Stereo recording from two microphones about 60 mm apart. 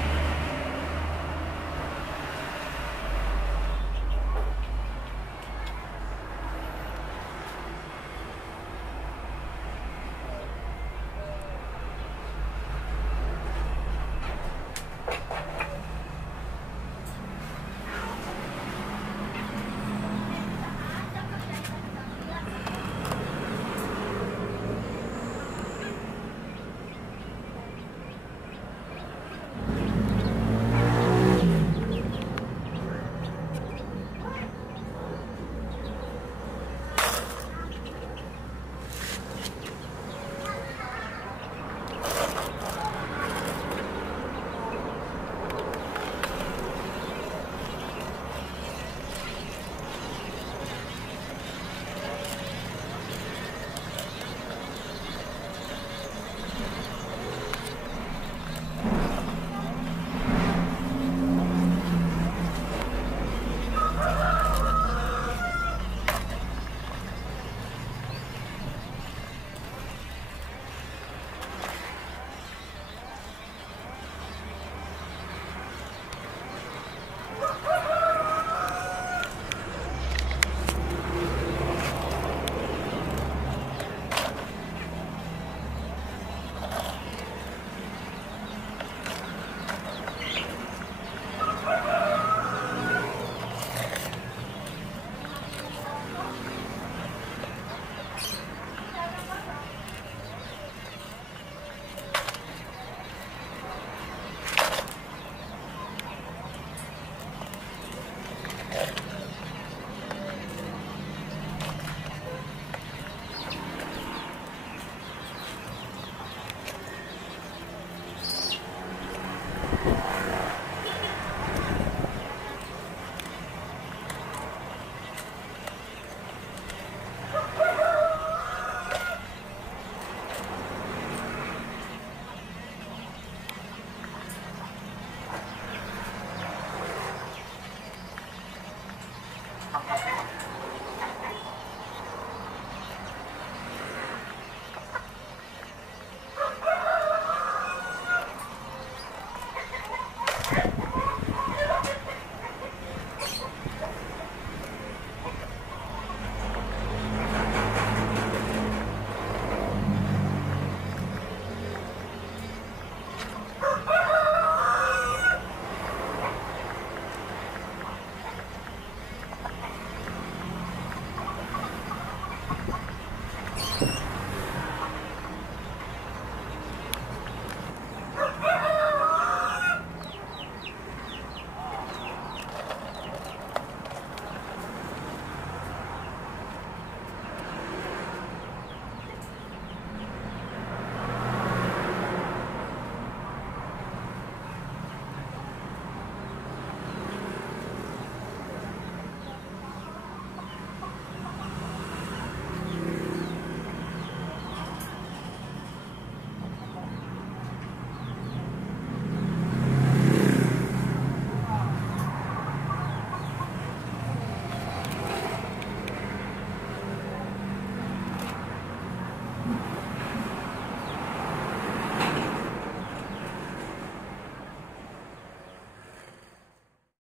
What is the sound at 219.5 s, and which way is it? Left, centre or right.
Vehicle, right.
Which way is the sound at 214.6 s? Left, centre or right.
Right.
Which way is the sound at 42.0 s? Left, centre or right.
Centre.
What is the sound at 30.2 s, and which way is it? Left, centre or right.
Vehicle, right.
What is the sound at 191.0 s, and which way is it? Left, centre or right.
Vehicle, right.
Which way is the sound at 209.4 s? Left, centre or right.
Right.